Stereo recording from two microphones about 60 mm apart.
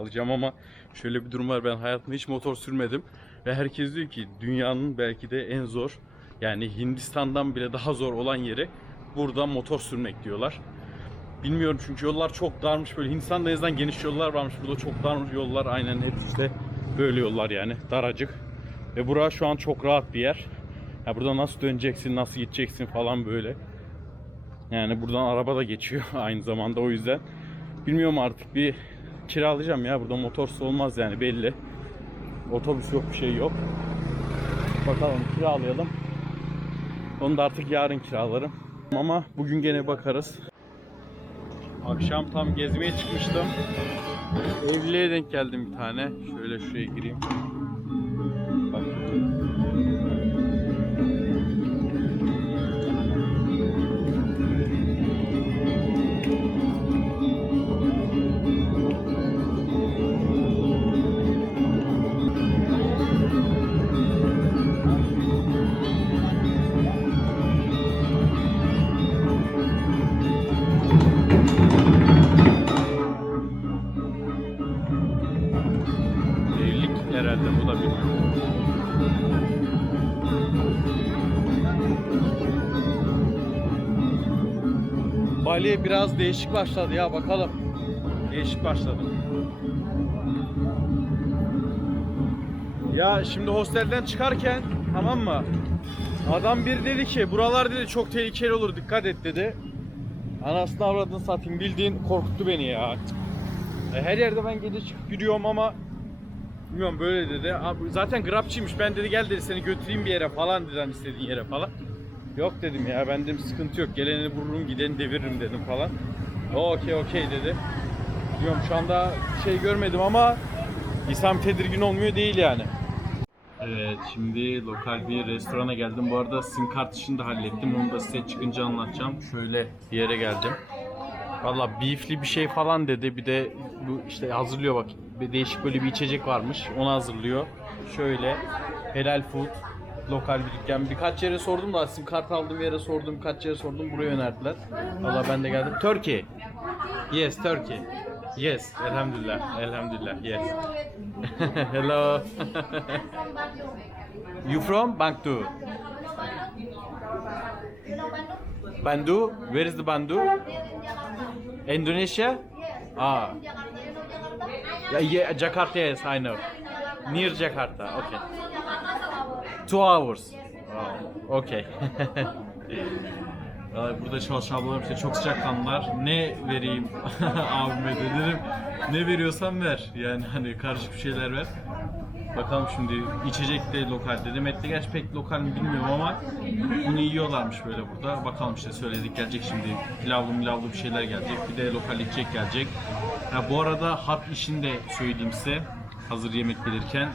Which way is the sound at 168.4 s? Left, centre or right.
Centre.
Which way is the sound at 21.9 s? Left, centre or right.
Right.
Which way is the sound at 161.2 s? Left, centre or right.
Centre.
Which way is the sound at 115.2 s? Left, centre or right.
Centre.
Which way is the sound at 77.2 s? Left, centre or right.
Centre.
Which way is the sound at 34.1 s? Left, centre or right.
Centre.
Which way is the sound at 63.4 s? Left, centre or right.
Centre.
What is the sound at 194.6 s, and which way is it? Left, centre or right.
A man's voice, centre.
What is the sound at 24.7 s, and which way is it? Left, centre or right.
Speech, right.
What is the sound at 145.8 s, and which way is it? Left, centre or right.
Speech, right.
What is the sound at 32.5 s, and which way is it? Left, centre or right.
A man's voice, right.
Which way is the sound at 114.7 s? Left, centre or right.
Centre.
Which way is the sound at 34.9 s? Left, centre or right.
Right.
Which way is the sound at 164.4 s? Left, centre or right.
Centre.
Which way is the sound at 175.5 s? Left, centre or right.
Centre.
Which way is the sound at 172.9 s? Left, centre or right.
Left.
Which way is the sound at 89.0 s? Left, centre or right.
Centre.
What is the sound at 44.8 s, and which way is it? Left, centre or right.
Speech, centre.